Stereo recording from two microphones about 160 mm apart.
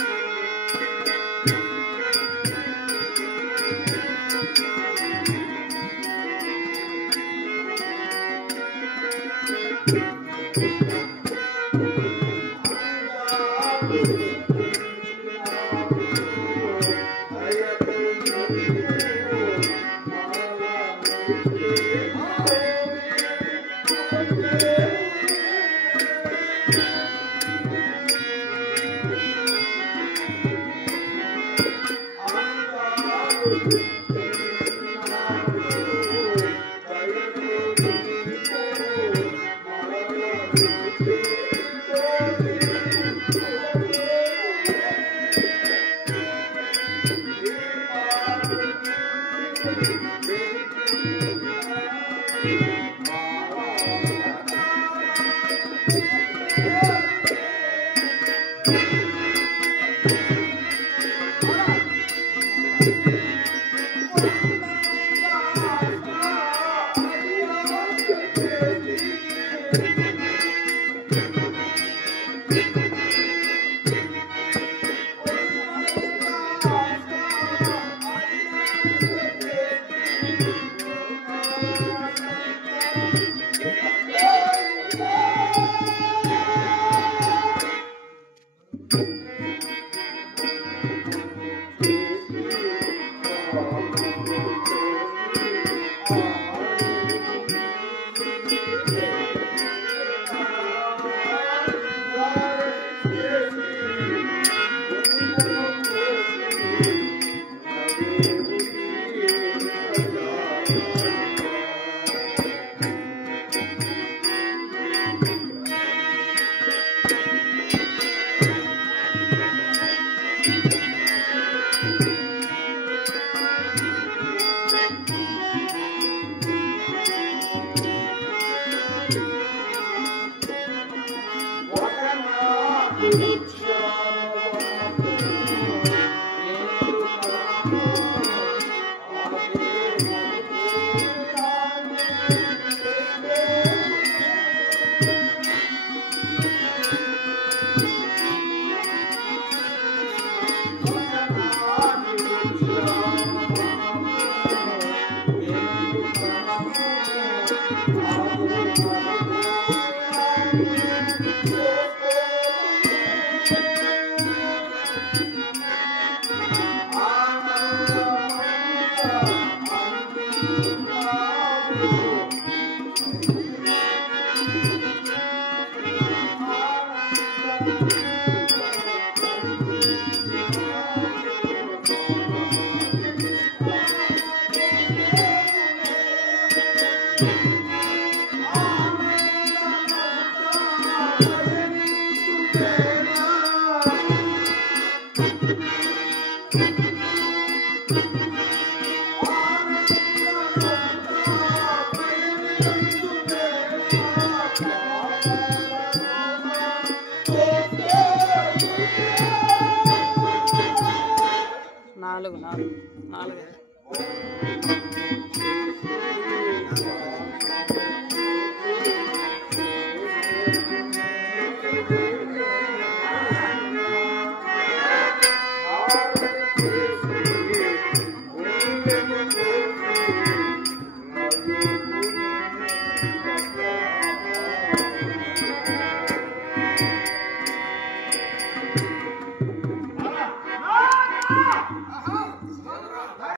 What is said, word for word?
నాలుగు నాలుగు నాలుగు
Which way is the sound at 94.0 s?
20° right (ahead or behind).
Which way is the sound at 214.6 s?
20° right (ahead or behind).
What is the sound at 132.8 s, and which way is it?
Music, 35° right (ahead or behind).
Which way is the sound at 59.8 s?
40° left (ahead or behind).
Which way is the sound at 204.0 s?
25° right (ahead or behind).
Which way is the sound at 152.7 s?
30° right (ahead or behind).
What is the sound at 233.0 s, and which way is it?
Music, 15° right (ahead or behind).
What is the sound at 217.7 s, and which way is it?
Music, 20° right (ahead or behind).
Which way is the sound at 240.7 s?
10° right (ahead or behind).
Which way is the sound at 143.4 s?
25° right (ahead or behind).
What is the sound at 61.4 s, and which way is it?
Music, 40° left (ahead or behind).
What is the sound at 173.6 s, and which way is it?
Music, 30° right (ahead or behind).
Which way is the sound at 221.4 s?
15° right (ahead or behind).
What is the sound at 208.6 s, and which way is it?
Music, 25° right (ahead or behind).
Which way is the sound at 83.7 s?
15° right (ahead or behind).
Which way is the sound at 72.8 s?
15° right (ahead or behind).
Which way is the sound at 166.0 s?
25° right (ahead or behind).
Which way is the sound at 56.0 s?
15° right (ahead or behind).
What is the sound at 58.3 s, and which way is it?
Music, 15° right (ahead or behind).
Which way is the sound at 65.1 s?
15° right (ahead or behind).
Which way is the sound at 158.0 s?
25° right (ahead or behind).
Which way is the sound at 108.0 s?
15° right (ahead or behind).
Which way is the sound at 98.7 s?
15° right (ahead or behind).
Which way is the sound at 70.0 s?
10° right (ahead or behind).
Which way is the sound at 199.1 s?
25° right (ahead or behind).